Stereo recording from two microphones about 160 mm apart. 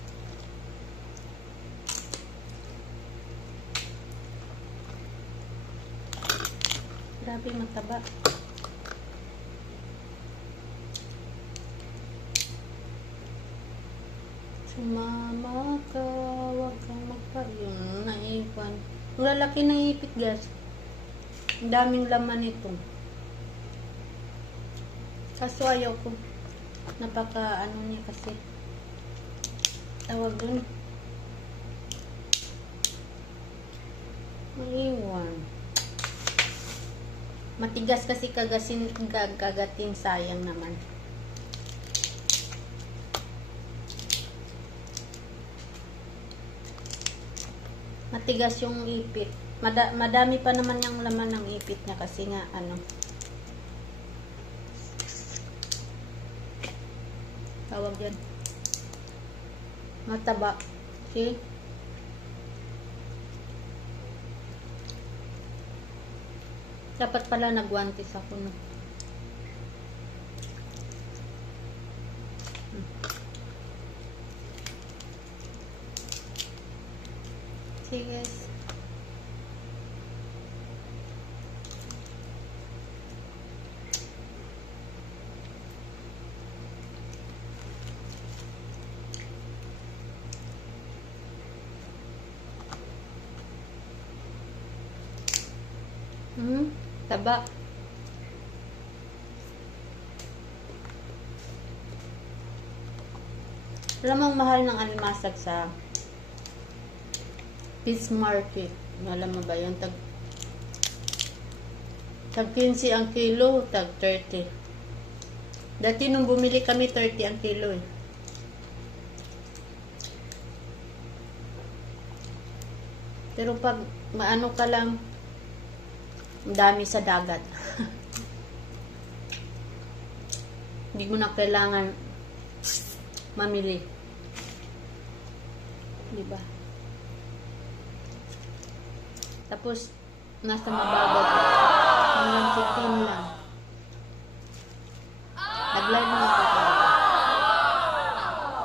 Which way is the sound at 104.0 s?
20° right (ahead or behind).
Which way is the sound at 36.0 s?
Centre (ahead or behind).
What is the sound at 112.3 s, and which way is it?
A woman's voice, 15° right (ahead or behind).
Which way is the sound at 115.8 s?
15° right (ahead or behind).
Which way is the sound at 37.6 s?
15° right (ahead or behind).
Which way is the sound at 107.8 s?
15° right (ahead or behind).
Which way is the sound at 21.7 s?
15° right (ahead or behind).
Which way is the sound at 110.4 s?
Centre (ahead or behind).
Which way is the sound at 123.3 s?
15° right (ahead or behind).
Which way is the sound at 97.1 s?
15° right (ahead or behind).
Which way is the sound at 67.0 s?
15° right (ahead or behind).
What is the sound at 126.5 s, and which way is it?
A woman's voice, 15° right (ahead or behind).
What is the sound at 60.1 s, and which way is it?
A woman's voice, 15° right (ahead or behind).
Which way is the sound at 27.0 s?
15° right (ahead or behind).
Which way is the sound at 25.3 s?
15° right (ahead or behind).